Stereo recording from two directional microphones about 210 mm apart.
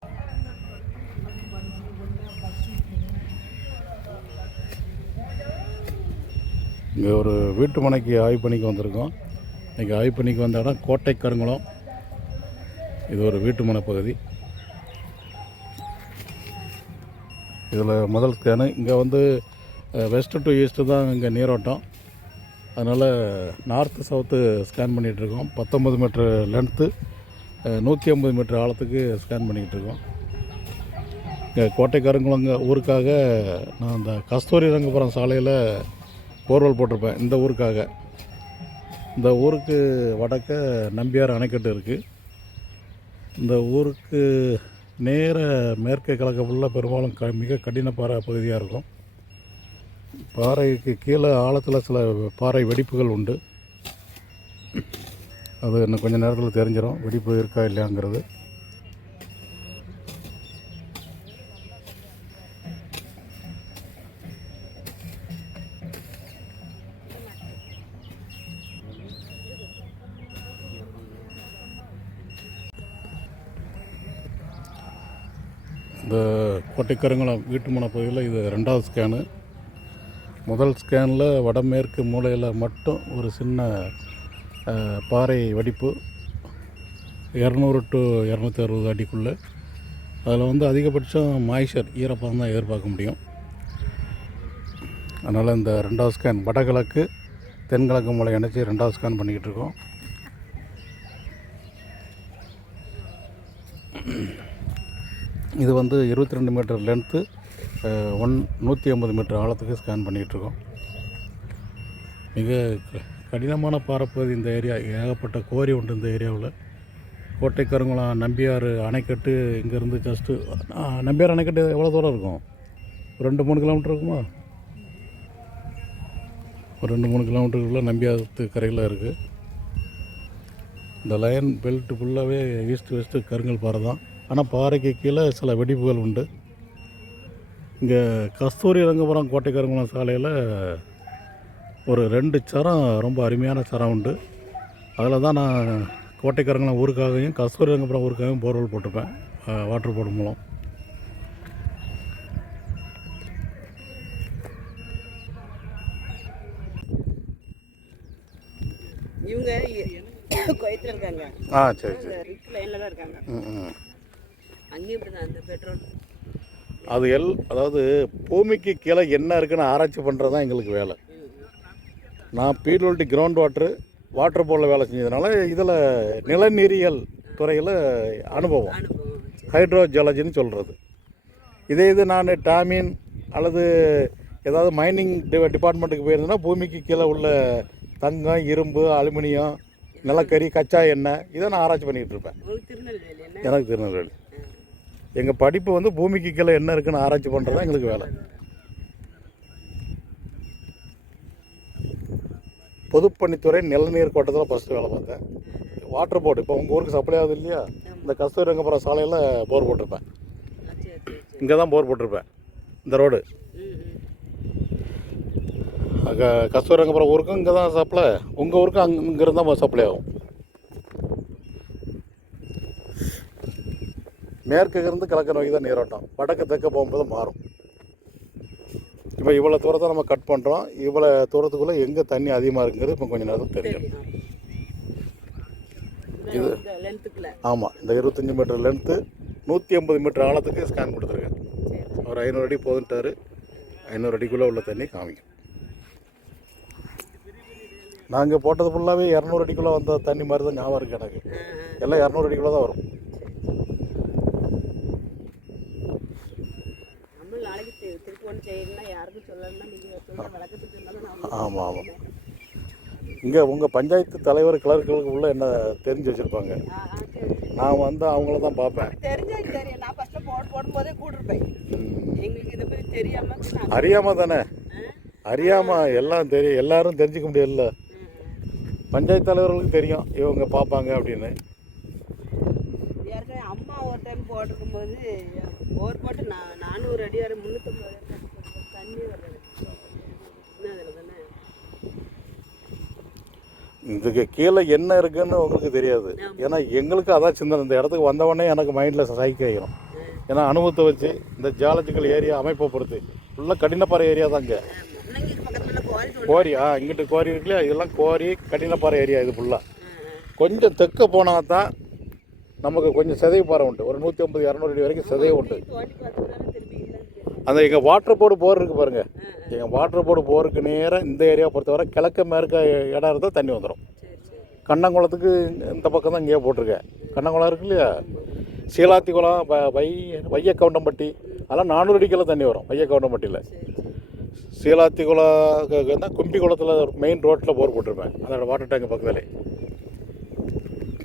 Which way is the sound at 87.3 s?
5° right (ahead or behind).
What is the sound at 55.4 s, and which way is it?
Music, 10° left (ahead or behind).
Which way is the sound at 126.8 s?
5° right (ahead or behind).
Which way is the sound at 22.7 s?
5° left (ahead or behind).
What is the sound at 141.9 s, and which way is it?
A man's voice, centre (ahead or behind).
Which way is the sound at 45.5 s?
10° left (ahead or behind).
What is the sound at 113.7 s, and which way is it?
A man's voice, 5° left (ahead or behind).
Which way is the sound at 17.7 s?
10° left (ahead or behind).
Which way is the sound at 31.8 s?
Centre (ahead or behind).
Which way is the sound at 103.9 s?
Centre (ahead or behind).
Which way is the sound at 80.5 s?
Centre (ahead or behind).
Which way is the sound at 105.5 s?
Centre (ahead or behind).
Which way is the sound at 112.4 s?
Centre (ahead or behind).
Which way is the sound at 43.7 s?
10° left (ahead or behind).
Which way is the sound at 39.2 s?
5° left (ahead or behind).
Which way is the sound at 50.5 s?
10° left (ahead or behind).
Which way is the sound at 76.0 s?
Centre (ahead or behind).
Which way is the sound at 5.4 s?
55° right (ahead or behind).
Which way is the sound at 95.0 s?
Centre (ahead or behind).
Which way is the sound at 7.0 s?
10° left (ahead or behind).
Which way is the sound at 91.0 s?
Centre (ahead or behind).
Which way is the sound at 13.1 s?
5° left (ahead or behind).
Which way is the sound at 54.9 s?
30° left (ahead or behind).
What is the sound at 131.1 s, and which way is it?
Speech, centre (ahead or behind).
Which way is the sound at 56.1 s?
10° left (ahead or behind).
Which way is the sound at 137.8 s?
5° right (ahead or behind).